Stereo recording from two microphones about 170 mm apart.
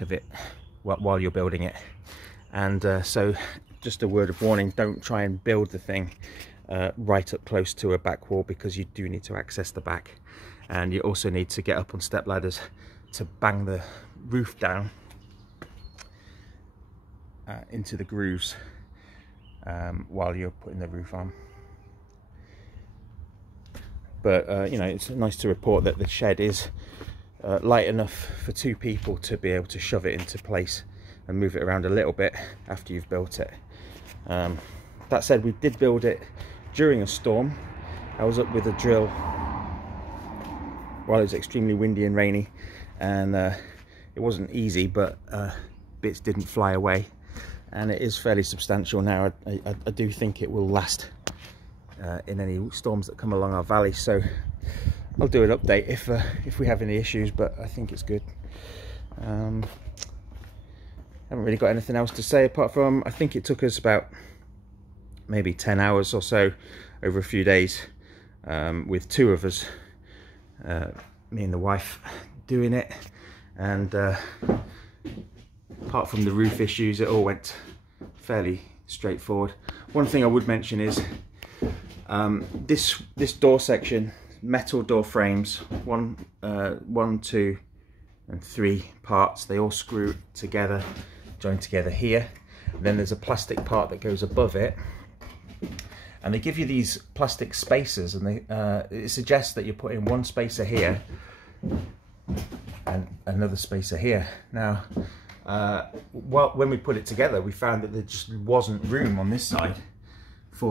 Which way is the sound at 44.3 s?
15° right (ahead or behind).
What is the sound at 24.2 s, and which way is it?
Speech, 10° right (ahead or behind).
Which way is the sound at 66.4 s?
5° right (ahead or behind).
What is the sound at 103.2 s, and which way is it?
Speech, 10° right (ahead or behind).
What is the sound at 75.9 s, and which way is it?
Speech, 5° right (ahead or behind).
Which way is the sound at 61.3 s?
5° right (ahead or behind).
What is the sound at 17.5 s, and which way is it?
Speech, centre (ahead or behind).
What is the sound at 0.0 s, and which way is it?
Speech, 5° right (ahead or behind).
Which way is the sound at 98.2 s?
10° right (ahead or behind).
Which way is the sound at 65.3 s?
10° right (ahead or behind).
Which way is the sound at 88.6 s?
10° right (ahead or behind).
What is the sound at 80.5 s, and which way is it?
Speech, centre (ahead or behind).